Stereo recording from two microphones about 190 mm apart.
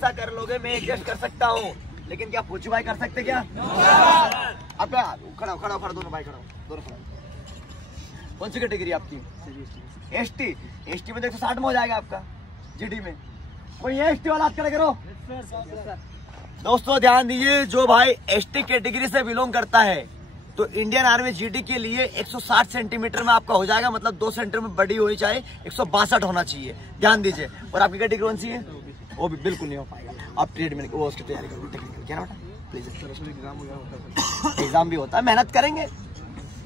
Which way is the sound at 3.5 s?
45° right (ahead or behind).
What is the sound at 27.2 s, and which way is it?
Speech, 10° right (ahead or behind).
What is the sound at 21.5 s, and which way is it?
Speech, 30° right (ahead or behind).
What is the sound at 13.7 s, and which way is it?
Speech, 10° right (ahead or behind).